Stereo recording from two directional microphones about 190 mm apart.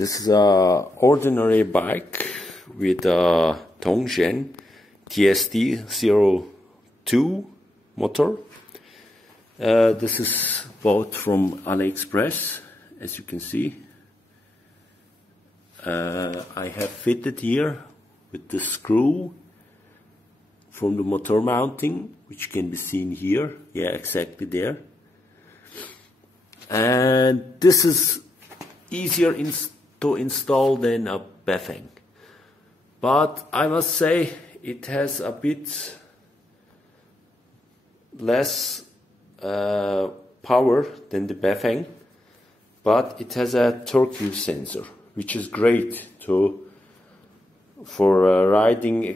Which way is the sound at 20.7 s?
10° left (ahead or behind).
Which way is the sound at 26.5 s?
15° left (ahead or behind).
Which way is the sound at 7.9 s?
Centre (ahead or behind).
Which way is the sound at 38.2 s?
Centre (ahead or behind).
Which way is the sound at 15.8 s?
10° left (ahead or behind).